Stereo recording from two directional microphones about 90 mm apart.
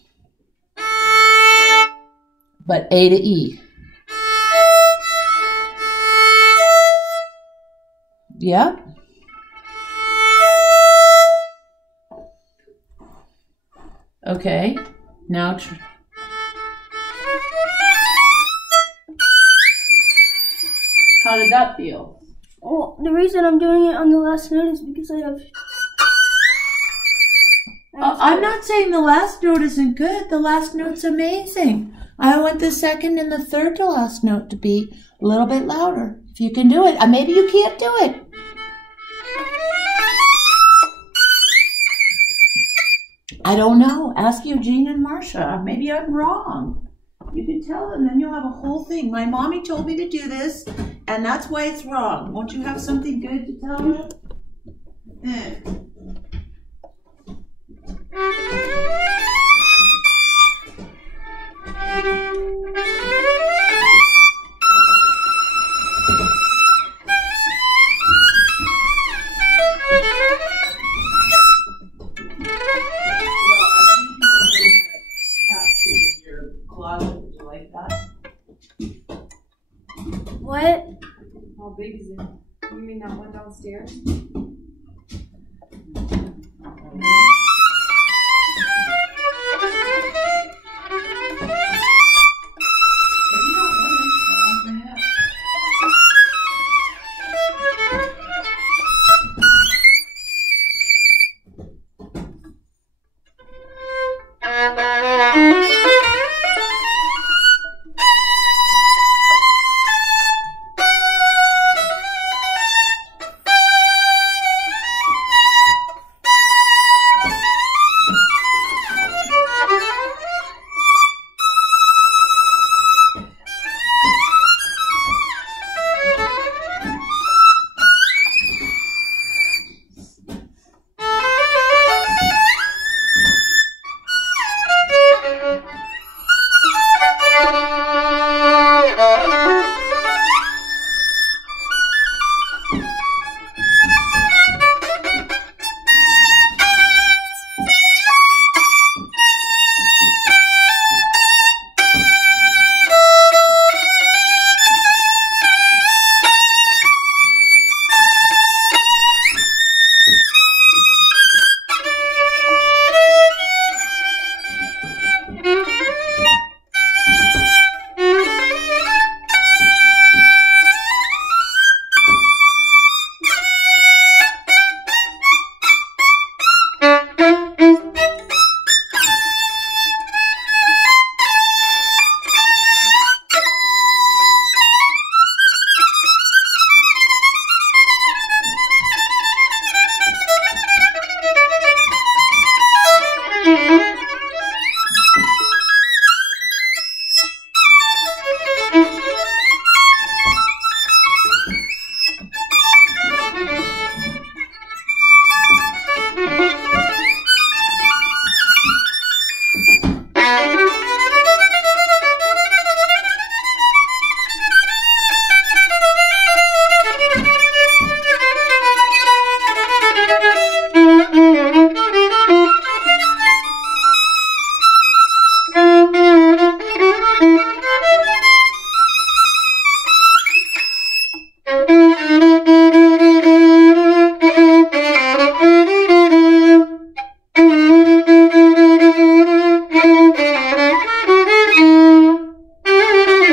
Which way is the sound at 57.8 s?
15° right (ahead or behind).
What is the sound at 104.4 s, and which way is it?
Violin, 15° right (ahead or behind).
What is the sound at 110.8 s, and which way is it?
Violin, 40° right (ahead or behind).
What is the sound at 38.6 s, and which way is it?
Violin, 15° right (ahead or behind).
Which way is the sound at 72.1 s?
15° right (ahead or behind).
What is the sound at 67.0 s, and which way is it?
Violin, 15° right (ahead or behind).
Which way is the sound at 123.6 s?
Centre (ahead or behind).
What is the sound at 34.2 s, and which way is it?
Speech, 40° left (ahead or behind).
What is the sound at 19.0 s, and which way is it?
Music, 10° right (ahead or behind).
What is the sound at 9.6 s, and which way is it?
Violin, 10° right (ahead or behind).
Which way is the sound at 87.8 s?
15° right (ahead or behind).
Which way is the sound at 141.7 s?
Centre (ahead or behind).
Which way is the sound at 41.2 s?
20° right (ahead or behind).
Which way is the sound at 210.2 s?
Centre (ahead or behind).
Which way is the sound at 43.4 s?
55° left (ahead or behind).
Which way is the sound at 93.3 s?
15° right (ahead or behind).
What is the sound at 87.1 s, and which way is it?
Music, 15° right (ahead or behind).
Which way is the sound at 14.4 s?
10° right (ahead or behind).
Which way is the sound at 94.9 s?
15° right (ahead or behind).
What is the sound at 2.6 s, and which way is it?
Speech, 45° left (ahead or behind).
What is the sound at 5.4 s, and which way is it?
Music, 10° right (ahead or behind).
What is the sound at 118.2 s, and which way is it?
Music, centre (ahead or behind).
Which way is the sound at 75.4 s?
20° right (ahead or behind).